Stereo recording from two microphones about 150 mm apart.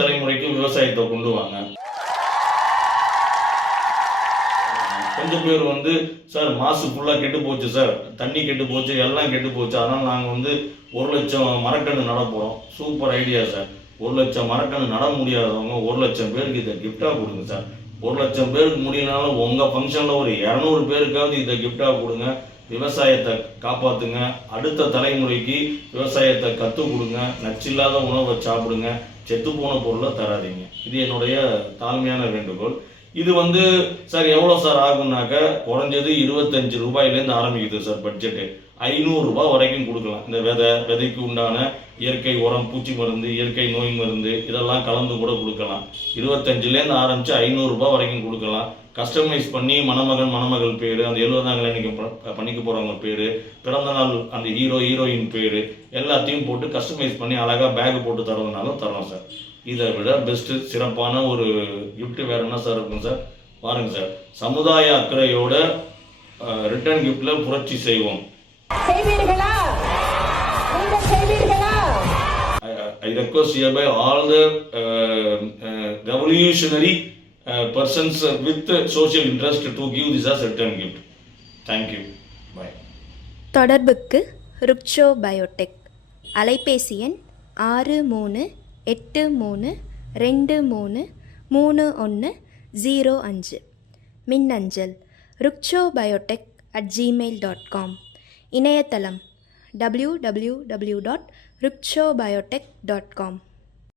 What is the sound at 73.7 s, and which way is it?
Mantra, 5° right (ahead or behind).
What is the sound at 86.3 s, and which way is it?
A woman's voice, 85° left.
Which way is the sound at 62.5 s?
10° right (ahead or behind).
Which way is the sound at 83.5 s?
70° left (ahead or behind).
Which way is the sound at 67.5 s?
5° right (ahead or behind).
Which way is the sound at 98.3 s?
90° left.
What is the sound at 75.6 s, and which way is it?
A man's voice, 10° right (ahead or behind).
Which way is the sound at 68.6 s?
Centre (ahead or behind).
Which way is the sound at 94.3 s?
90° left.